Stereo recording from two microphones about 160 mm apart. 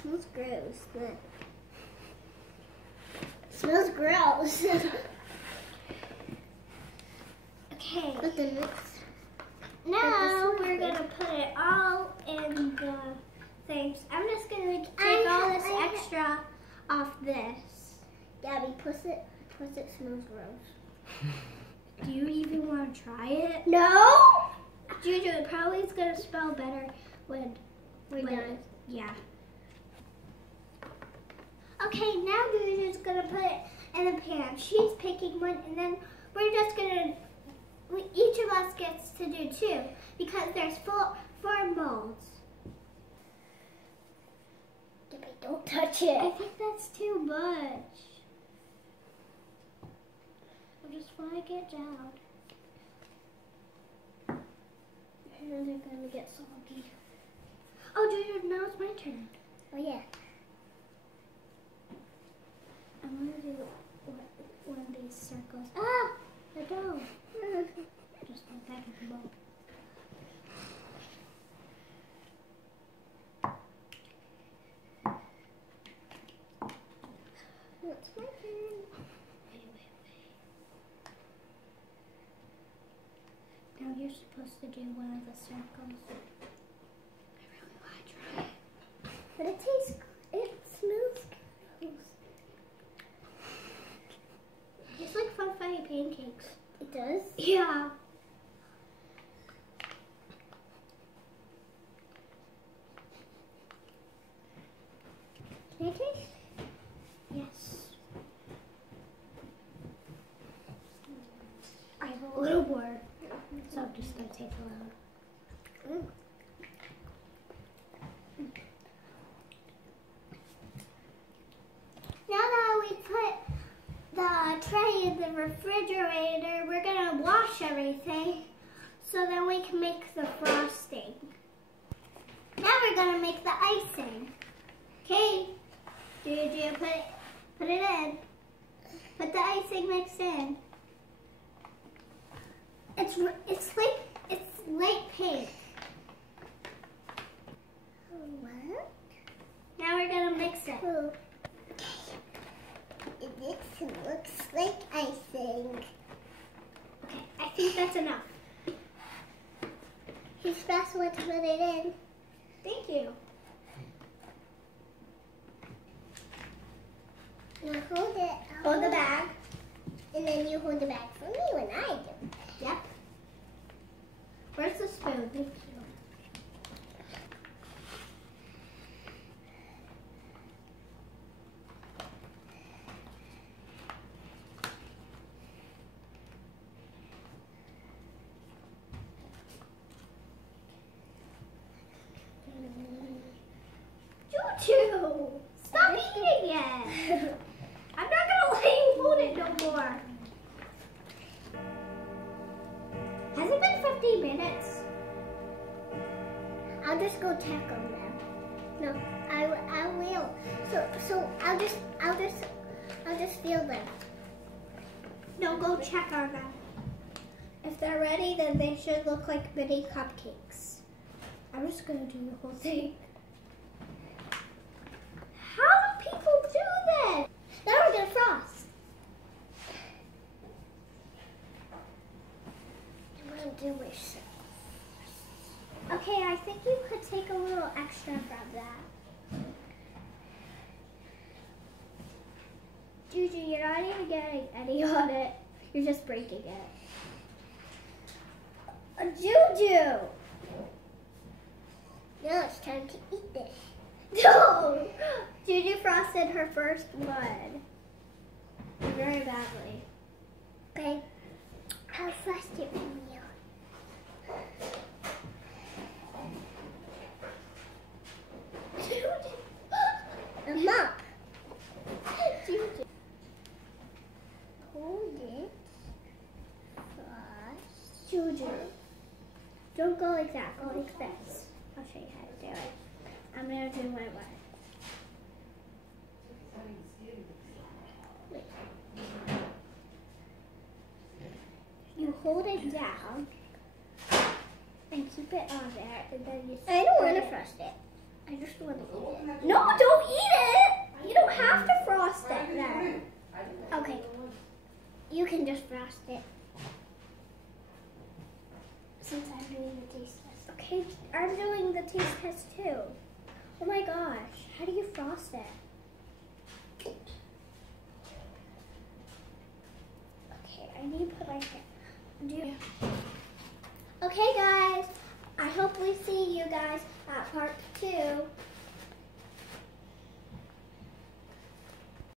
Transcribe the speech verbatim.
Smells gross. But smells gross. Okay. What's the next? Now we're gonna put it all in the things. I'm just gonna take I all this I extra off this. Gabby, puss it. Puss it smells gross. Do you even want to try it? No. Juju, it probably is gonna smell better when we're when, done. Yeah. Okay, now Juju's gonna put it in the pan. She's picking one, and then we're just gonna. We, each of us gets to do two because there's four four molds. Don't touch it. I think that's too much. I just want to get down. And they're gonna get soggy. Oh, Juju, now it's my turn. Oh yeah. I'm gonna do one of these circles. Ah, I don't. Just like that with the ball. It's my turn. Wait, wait, wait. Now you're supposed to do one of the circles. I really want to try it. But it tastes, it smells gross. It's like funfetti pancakes. It does? Yeah. Can I taste? Yes. I have a little more, so I'm just going to taste a little. Mm. Now that we put the tray in the refrigerator, we're going to wash everything so then we can make the frosting. Now we're going to make the icing. Okay, Juju, put it, put it in. Put the icing mix in. It's it's like it's light pink. What? Now we're gonna mix it. Oh. It looks, looks like icing. Okay, I think that's enough. He's fast one to put it in. Thank you. Now hold it. Hold, hold the bag. And then you hold the bag for me when I do. Yep. Where's the spoon? Thank you. Choo-choo! Stop eating it! I'm not gonna let you hold it no more. Has it been fifteen minutes? I'll just go check on them. No, I, I will. So so I'll just I'll just I'll just feel them. No, go check on them. If they're ready, then they should look like mini cupcakes. I'm just gonna do the whole thing. How do people do that? Now we're gonna frost. I'm gonna do myself. Okay, I think you could take a little extra from that. Juju, you're not even getting any on it. You're just breaking it. A Juju! Now it's time to eat this. No! Juju frosted her first one. Very badly. Okay. I'll frost it for you. A mop. Juju. Hold it. Frost. Juju. Don't go like that. Go like this. I'll show you how to do it. I'm going to do my way. Wait. You hold it down and keep it on there, and then you. I don't want to frost it. I just want to eat it. No, don't eat it! You don't have to frost it then. Okay. You can just frost it. Since I'm doing the taste test. Okay, I'm doing the taste test too. Oh my gosh, how do you frost it? Okay, I need to put my hair. Do you... Okay guys, I hope we see you guys at part two.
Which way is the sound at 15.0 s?
10° right (ahead or behind).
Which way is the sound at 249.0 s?
20° left (ahead or behind).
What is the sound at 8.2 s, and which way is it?
A child's voice, 20° right (ahead or behind).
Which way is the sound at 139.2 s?
15° left (ahead or behind).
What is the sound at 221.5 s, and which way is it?
A child's voice, 20° left (ahead or behind).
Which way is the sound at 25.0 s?
5° left (ahead or behind).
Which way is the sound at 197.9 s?
10° left (ahead or behind).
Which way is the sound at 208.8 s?
10° right (ahead or behind).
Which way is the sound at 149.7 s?
10° left (ahead or behind).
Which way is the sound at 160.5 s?
5° right (ahead or behind).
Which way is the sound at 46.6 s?
5° left (ahead or behind).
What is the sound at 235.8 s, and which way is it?
A child's voice, 15° left (ahead or behind).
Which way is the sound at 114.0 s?
Centre (ahead or behind).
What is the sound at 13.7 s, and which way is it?
A child's voice, 10° left (ahead or behind).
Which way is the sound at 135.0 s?
15° left (ahead or behind).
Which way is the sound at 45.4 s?
10° right (ahead or behind).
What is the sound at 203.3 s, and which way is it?
Music, 15° left (ahead or behind).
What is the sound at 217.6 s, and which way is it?
A child's voice, 20° left (ahead or behind).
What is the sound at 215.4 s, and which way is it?
A woman's voice, 15° left (ahead or behind).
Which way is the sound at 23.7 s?
10° right (ahead or behind).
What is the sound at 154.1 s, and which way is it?
A child's voice, centre (ahead or behind).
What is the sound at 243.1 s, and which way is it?
A woman's voice, 15° left (ahead or behind).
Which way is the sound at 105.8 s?
10° right (ahead or behind).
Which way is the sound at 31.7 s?
Centre (ahead or behind).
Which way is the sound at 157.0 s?
15° left (ahead or behind).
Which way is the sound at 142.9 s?
15° left (ahead or behind).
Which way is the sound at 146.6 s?
5° left (ahead or behind).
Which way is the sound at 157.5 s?
Centre (ahead or behind).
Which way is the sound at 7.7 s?
Centre (ahead or behind).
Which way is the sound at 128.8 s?
10° left (ahead or behind).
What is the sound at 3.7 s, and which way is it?
A child's voice, 20° right (ahead or behind).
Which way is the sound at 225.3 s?
10° left (ahead or behind).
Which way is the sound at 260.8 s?
5° right (ahead or behind).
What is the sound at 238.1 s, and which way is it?
A woman's voice, 15° left (ahead or behind).